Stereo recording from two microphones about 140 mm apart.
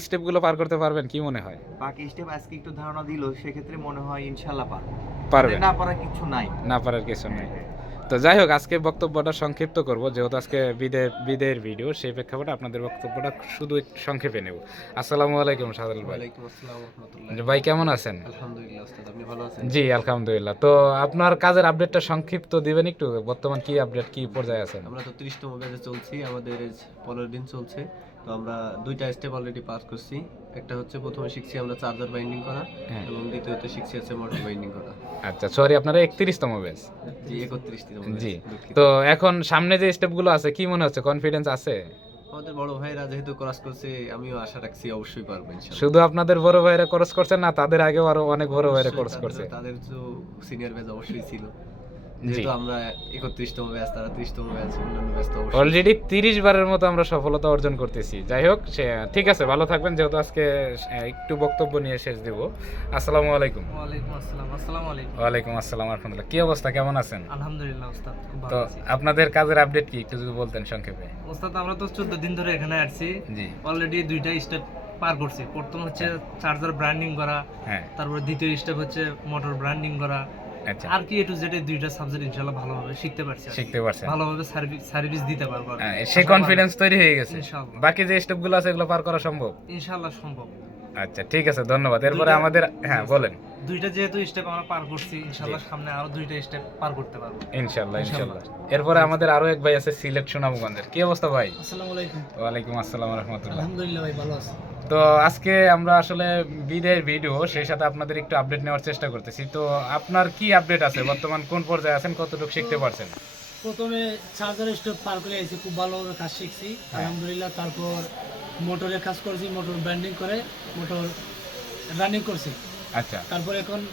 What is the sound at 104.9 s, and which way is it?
Speech, 15° right (ahead or behind).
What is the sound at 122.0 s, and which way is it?
Speech, centre (ahead or behind).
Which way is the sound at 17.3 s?
Centre (ahead or behind).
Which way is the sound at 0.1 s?
Centre (ahead or behind).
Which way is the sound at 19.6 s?
5° right (ahead or behind).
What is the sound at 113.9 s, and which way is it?
Speech, 5° right (ahead or behind).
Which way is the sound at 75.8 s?
10° right (ahead or behind).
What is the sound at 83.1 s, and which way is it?
Speech, 15° right (ahead or behind).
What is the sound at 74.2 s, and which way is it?
Speech, 15° right (ahead or behind).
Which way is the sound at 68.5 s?
15° right (ahead or behind).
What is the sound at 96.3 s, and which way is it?
Speech, 10° right (ahead or behind).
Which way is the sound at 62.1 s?
10° right (ahead or behind).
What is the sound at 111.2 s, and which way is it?
Speech, 10° right (ahead or behind).